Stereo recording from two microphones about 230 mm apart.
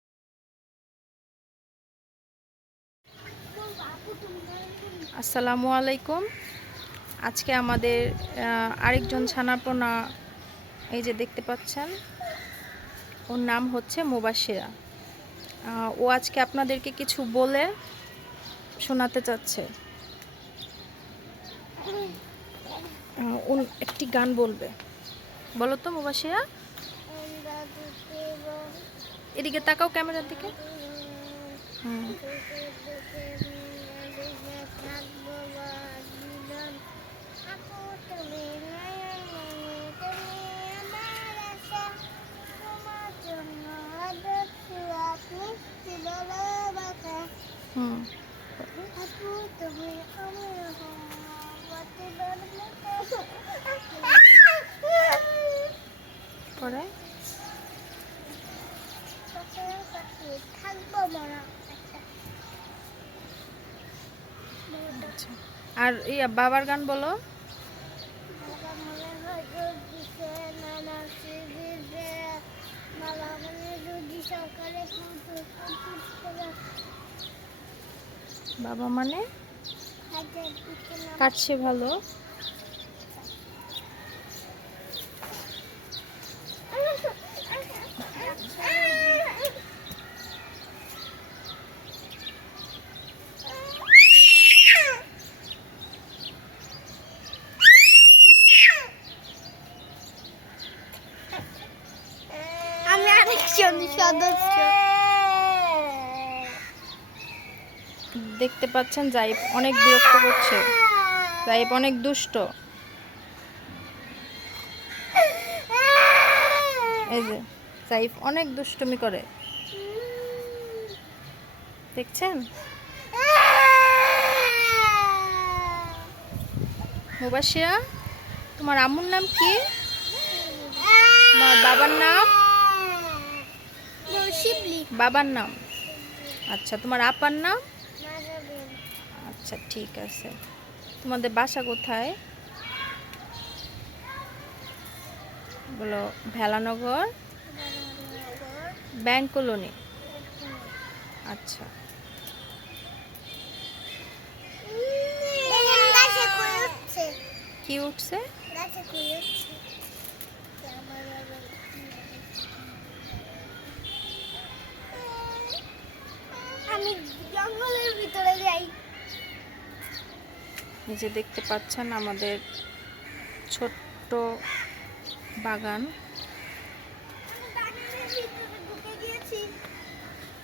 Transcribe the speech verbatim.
আসসালামু আলাইকুম। আজকে আমাদের আরেকজন ছানাপোনা এই যে দেখতে পাচ্ছেন, ওর নাম হচ্ছে মুবাশিরা। ও আজকে আপনাদেরকে কিছু বলে শোনাতে চাচ্ছে। ও একটি গান বলবে। বলো তো মুবাশিরা। এদিকে তাকাও ক্যামেরার দিকে। হুম পরে আর ইয়া বাবার গান বলো। বাবা মানে কাটছে ভালো। আমি আরেকজন সদস্য। দেখতে পাচ্ছেন জাইব অনেক বিরক্ত করছে। জাইব অনেক দুষ্ট। এই যে জাইব অনেক দুষ্টুমি করে, দেখছেন। মুবাশিরা, তোমার আম্মুর নাম কি? তোমার বাবার নাম? বাবার নাম। আচ্ছা, তোমার আপার নাম? আচ্ছা, ঠিক আছে। তোমাদের বাসা কোথায়? বলো। Velanagar, bank colony. আচ্ছা, কি উঠছে? আমি জঙ্গলের ভিতরে যাই। এই যে দেখতে পাচ্ছেন আমাদের ছোট্ট বাগান।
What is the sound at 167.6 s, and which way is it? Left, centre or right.
Speech, centre.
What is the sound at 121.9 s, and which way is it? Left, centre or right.
Speech, centre.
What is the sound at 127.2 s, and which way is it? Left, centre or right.
Speech, centre.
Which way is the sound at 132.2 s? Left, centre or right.
Left.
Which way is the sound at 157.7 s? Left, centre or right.
Centre.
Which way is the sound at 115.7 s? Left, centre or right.
Centre.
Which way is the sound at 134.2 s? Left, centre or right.
Right.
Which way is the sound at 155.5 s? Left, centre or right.
Centre.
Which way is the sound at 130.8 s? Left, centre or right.
Left.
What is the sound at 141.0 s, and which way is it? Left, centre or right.
Speech, centre.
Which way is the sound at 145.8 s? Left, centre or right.
Centre.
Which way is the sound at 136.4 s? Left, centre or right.
Centre.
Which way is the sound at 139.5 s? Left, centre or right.
Centre.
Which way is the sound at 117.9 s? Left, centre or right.
Centre.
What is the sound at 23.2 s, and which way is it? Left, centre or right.
Speech, left.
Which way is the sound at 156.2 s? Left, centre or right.
Centre.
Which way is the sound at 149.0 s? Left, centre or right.
Centre.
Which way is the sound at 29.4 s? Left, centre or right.
Centre.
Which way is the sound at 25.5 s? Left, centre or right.
Centre.